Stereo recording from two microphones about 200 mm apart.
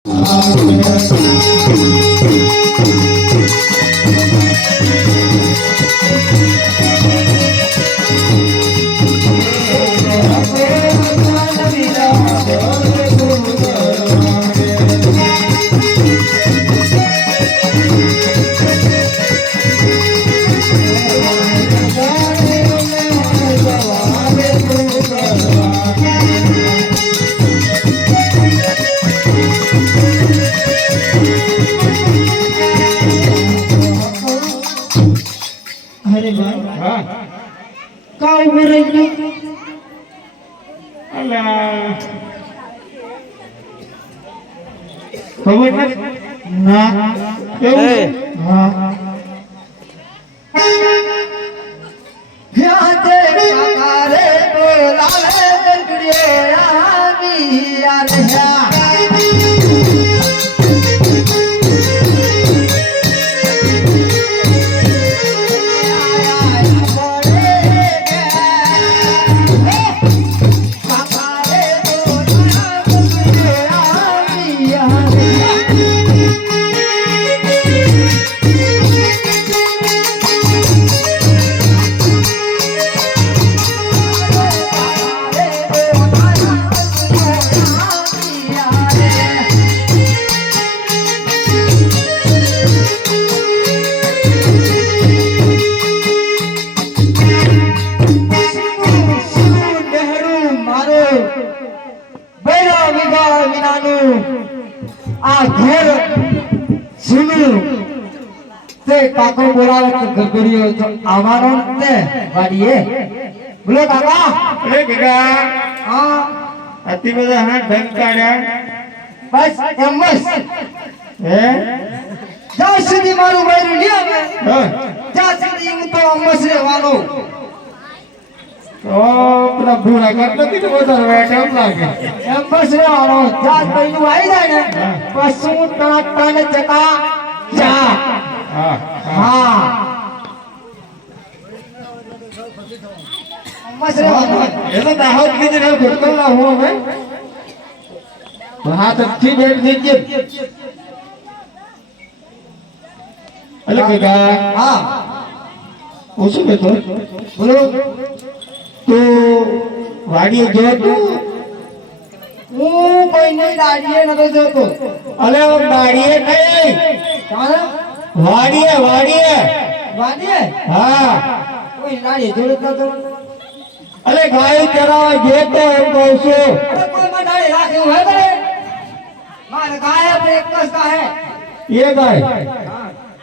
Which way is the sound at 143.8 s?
20° left (ahead or behind).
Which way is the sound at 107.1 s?
15° left (ahead or behind).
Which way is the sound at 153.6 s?
20° left (ahead or behind).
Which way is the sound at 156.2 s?
20° left (ahead or behind).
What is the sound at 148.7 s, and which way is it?
A man's voice, 20° left (ahead or behind).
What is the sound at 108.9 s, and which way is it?
A man's voice, 20° left (ahead or behind).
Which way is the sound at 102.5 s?
15° left (ahead or behind).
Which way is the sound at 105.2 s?
15° left (ahead or behind).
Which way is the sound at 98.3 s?
15° left (ahead or behind).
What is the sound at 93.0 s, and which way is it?
Music, 55° left (ahead or behind).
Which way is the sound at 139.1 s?
20° left (ahead or behind).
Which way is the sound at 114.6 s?
20° left (ahead or behind).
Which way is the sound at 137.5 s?
15° left (ahead or behind).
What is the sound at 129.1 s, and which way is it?
A man's voice, 20° left (ahead or behind).